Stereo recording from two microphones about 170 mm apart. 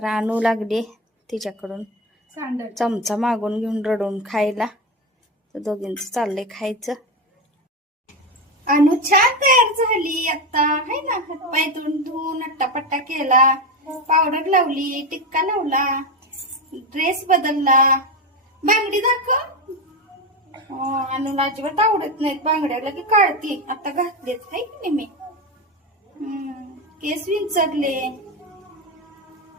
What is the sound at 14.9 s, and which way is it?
A child's voice, 50° right (ahead or behind).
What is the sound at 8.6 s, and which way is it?
A woman's voice, 55° right (ahead or behind).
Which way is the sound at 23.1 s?
50° right (ahead or behind).